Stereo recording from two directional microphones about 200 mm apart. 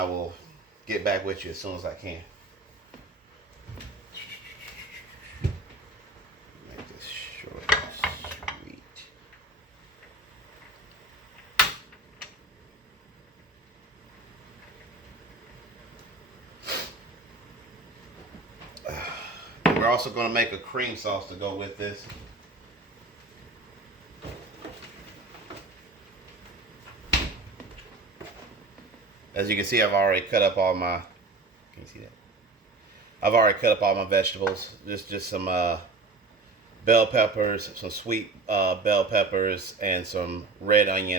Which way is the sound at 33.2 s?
50° right (ahead or behind).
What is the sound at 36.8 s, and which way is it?
Speech, 50° right (ahead or behind).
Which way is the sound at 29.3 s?
50° right (ahead or behind).